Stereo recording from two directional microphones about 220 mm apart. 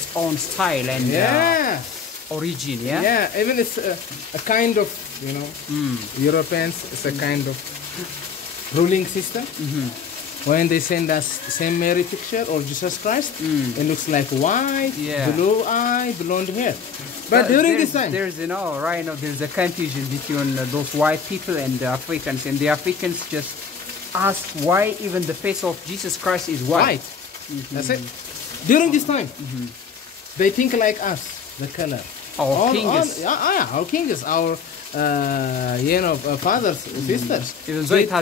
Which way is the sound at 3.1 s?
40° left (ahead or behind).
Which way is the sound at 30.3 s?
35° left (ahead or behind).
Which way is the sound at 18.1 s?
5° right (ahead or behind).